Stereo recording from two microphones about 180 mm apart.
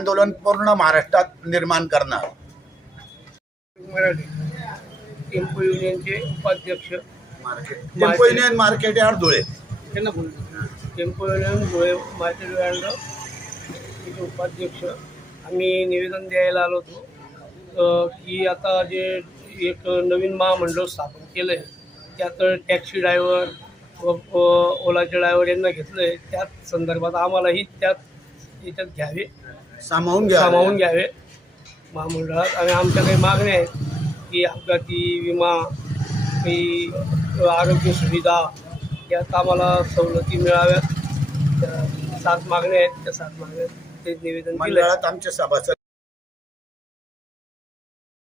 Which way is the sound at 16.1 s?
5° left (ahead or behind).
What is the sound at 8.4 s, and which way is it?
A man's voice, 15° right (ahead or behind).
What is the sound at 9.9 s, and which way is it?
Speech, 70° right (ahead or behind).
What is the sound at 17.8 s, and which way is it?
Speech, centre (ahead or behind).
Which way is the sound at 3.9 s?
Centre (ahead or behind).